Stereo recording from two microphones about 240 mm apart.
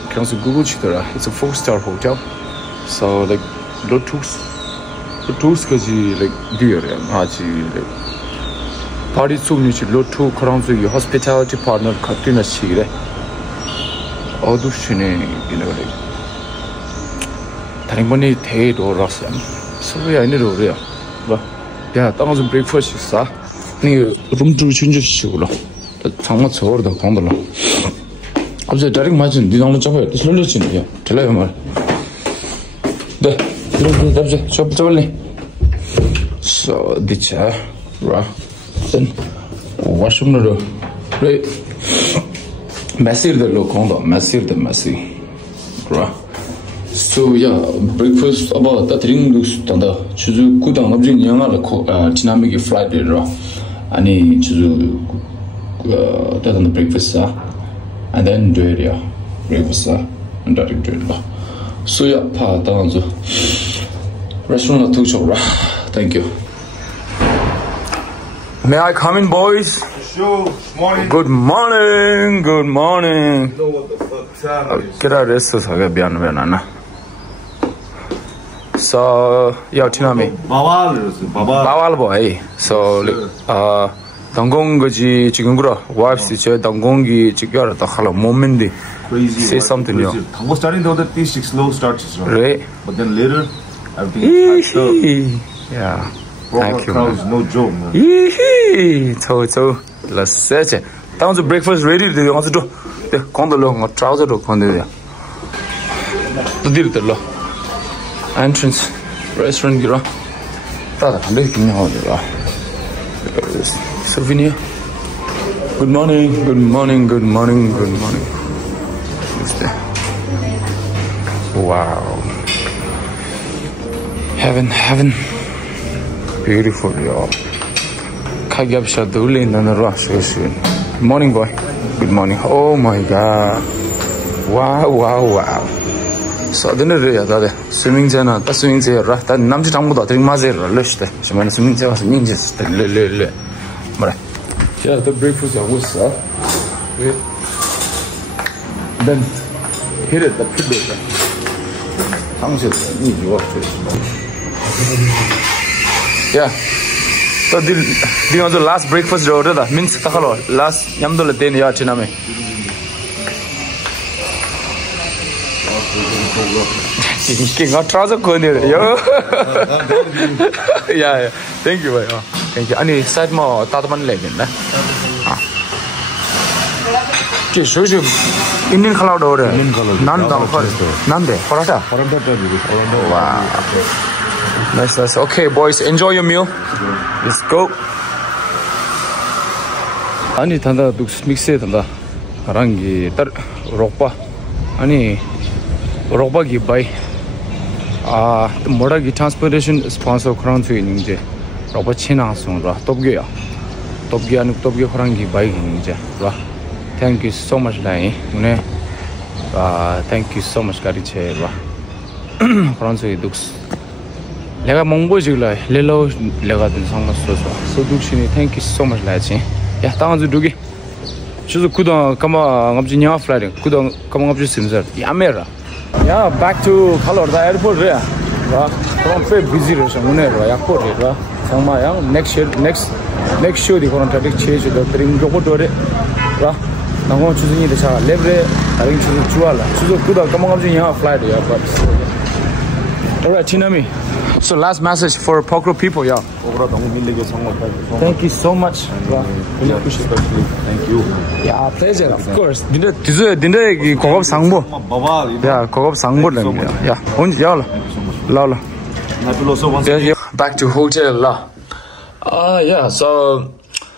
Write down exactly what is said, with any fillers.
경수 구구치더라. It's a four-star hotel. So like Lotus, Lotus까지 like dear. 아지 like 파리 속니치 Lotus 그랑수기 hospitality partner 같은 시기래. 어두시네 you know like 다른 번에 대로라서 소위 아니로 그래요. 뭐 야 땅은 좀 breakfast 있어. 네 룸도 진주시고라. 장마 저어다 강들라. 갑자기 다른 맞은 네 나무 잡아야 돼. 설레지네요. 될라요 말. 네. 이렇게 잡자. 좀 잡을래. So this right then washroom right messy the look on the messy the messy right. So yeah, breakfast about that ring looks tanda chuzu kudang object nyanga la dynamic Friday right. Ani chuzu that on the breakfast uh, and then do it yeah breakfast uh, and that do it lah. So yeah, pa down to restaurant la tucho ra. Thank you. May I come in, boys? Sure. Morning. Good morning. Good morning. You know what the fuck time is? Get out of this. So yeah, Tinami. Bawal, Bawal. Bawal boy. So uh. 당공거지 지금 그러 와이프스 제 당공기 지겨라 다 할라 모멘디 say something yo 당고 starting though that these slow starts right but then later everything is like yeah thank you man. No joke man so so let's set it down to breakfast ready to want to do the condolo my trouser to condolo the deal the entrance restaurant gira tada 근데 그냥 하더라 souvenir. Good morning, good morning, good morning, good morning. What's that? Wow. Heaven, heaven. Beautiful, y'all. Kagabsha duli nanara soon. Good morning, boy. Good morning. Oh my god. Wow, wow, wow. So then the swimming jana, the swimming jana, that Namji Tamuda, the Mazer, Lishte. She might swimming jana, ninjas, the lele. Yeah, the breakfast was up. Then hit it, the pit. Yeah. So the the last breakfast order that means takalo last yamdol ten ya chiname. King got trouser corner. Yo. Yeah, yeah. Thank you, boy. Thank you. Any side more Tataman legend, eh? Just show you Indian cloud order. None down for none there. Parata. Wow. Nice, nice. Okay, boys, enjoy your meal. Let's go. Ani tanda looks mixed tanda. Rangi tar ropa. Ani ropa gi buy. Ah, the Modagi transportation sponsor crown to in India. Robert China song, Top Gear. Top Gear and Top Gear Horangi bike in India. Thank you so much, Lai. Thank you so much, Gariche. Franco Dux Lega Mongojula, Lilo Legatin Song. So, Duxini, thank you so much, Lachi. Yeah, Towns Dugi. She's a Kuda come up Jinia flight, Kuda come up to Simser. Yamera. Yeah, back to Color, the airport. Yeah, from very busy. Airport. Next year, next next show the contract change the bring go to it. Now choosing the char lever, having to Chuala. So good come up in your flight. Alright, Chinami. So last message for Pokro people, yeah. Thank you so much. Really appreciate it. Thank you. Yeah, pleasure, of course. Didn't didn't go up Sangbo? Yeah, go up Sangbo. Yeah, on Yala. Lala. Back to hotel lah. Ah, yeah. So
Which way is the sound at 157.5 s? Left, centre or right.
Centre.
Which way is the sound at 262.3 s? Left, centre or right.
Left.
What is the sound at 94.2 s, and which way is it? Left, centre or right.
Speech, centre.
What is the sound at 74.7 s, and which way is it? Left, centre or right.
Speech, centre.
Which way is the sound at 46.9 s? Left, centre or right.
Centre.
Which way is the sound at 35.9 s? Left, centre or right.
Centre.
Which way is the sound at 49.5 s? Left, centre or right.
Centre.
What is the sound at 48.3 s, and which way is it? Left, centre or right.
A man's voice, left.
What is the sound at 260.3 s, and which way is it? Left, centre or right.
Speech, centre.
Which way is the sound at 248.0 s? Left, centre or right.
Centre.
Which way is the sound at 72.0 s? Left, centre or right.
Centre.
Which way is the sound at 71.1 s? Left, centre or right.
Centre.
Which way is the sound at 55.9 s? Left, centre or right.
Centre.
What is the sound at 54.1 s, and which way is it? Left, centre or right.
Speech, centre.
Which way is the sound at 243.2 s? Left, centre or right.
Right.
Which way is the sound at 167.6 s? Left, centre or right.
Centre.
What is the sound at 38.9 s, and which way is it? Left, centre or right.
Speech, centre.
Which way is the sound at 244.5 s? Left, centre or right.
Centre.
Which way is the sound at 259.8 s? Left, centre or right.
Centre.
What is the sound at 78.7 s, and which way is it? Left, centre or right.
Speech, centre.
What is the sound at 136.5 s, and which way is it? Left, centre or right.
Speech, centre.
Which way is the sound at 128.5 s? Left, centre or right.
Centre.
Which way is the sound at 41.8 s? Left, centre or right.
Centre.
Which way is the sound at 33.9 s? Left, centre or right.
Centre.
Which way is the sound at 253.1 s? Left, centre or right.
Centre.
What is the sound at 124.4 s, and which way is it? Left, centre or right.
A man's voice, centre.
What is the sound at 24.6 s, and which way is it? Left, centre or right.
A man's voice, left.